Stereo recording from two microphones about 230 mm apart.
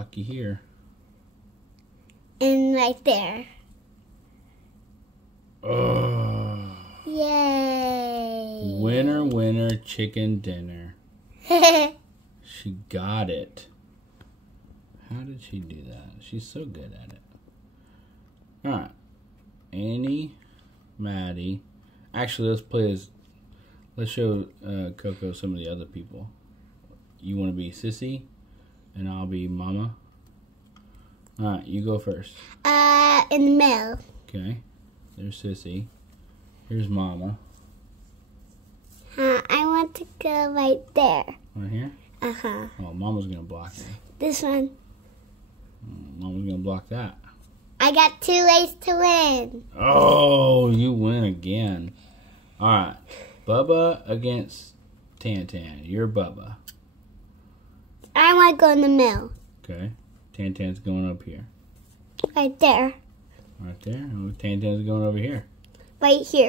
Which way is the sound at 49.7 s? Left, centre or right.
Right.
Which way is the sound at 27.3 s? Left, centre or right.
Right.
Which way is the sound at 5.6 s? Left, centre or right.
Right.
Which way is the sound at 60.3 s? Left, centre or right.
Right.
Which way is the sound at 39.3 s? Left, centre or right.
Right.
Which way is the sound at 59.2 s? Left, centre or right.
Right.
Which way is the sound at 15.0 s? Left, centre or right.
Right.